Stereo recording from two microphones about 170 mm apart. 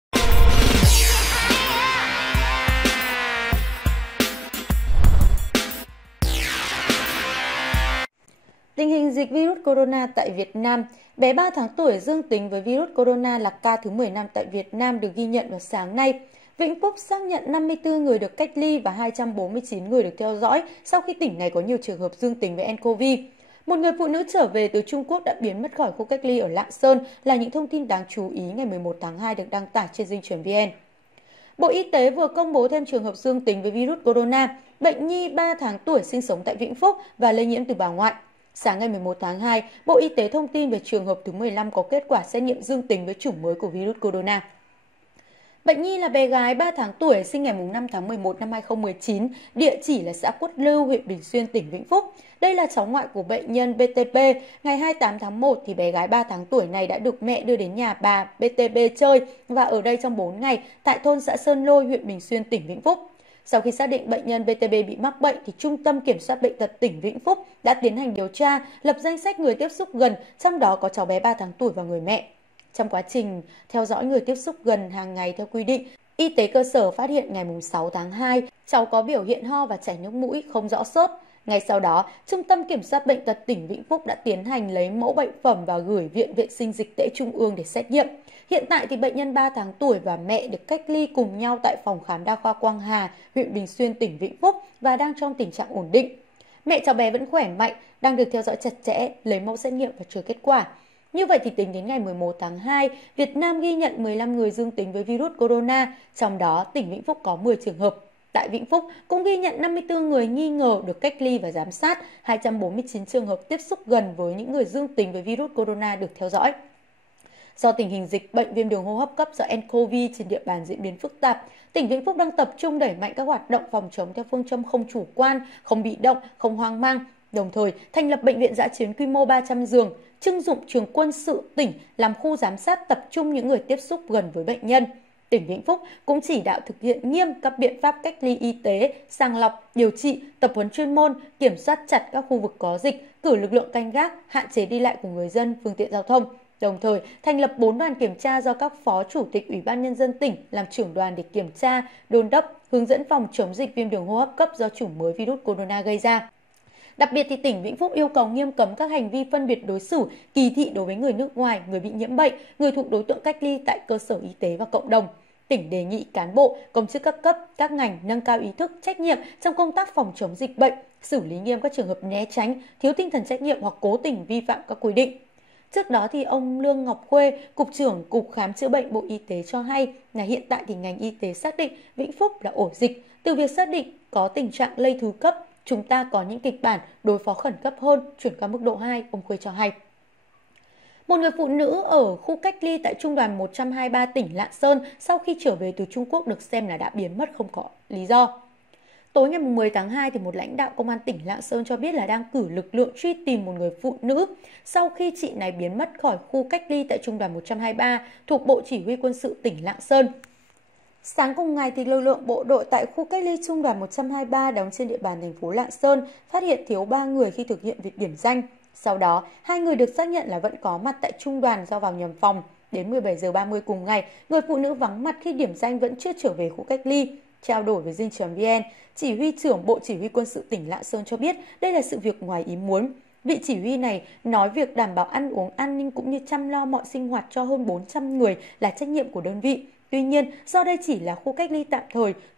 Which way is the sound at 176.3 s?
35° right (ahead or behind).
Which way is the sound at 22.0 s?
25° right (ahead or behind).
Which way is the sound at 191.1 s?
35° right (ahead or behind).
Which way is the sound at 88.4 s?
30° right (ahead or behind).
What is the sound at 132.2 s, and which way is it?
A woman's voice, 35° right (ahead or behind).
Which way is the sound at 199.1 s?
40° right (ahead or behind).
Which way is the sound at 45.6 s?
30° right (ahead or behind).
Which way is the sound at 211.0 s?
20° right (ahead or behind).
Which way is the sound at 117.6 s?
35° right (ahead or behind).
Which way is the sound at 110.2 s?
35° right (ahead or behind).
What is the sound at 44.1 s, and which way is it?
A woman's voice, 30° right (ahead or behind).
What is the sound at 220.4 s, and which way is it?
A woman's voice, 25° right (ahead or behind).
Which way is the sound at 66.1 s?
30° right (ahead or behind).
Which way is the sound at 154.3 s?
35° right (ahead or behind).